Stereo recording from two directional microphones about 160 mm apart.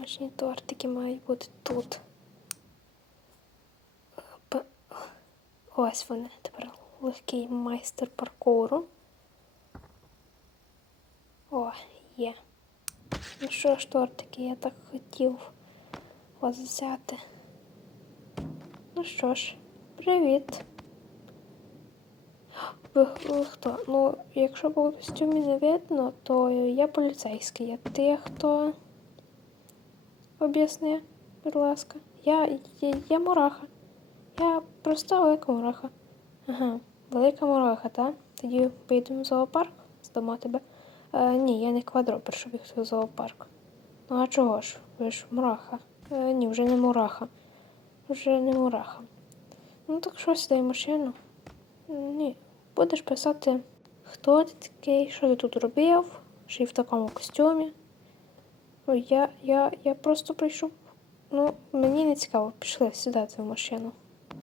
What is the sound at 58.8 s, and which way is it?
Speech, 35° left (ahead or behind).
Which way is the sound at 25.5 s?
35° left (ahead or behind).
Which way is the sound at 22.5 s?
35° left (ahead or behind).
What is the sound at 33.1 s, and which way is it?
A woman's voice, 35° left (ahead or behind).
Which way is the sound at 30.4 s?
30° left (ahead or behind).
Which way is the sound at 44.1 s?
30° left (ahead or behind).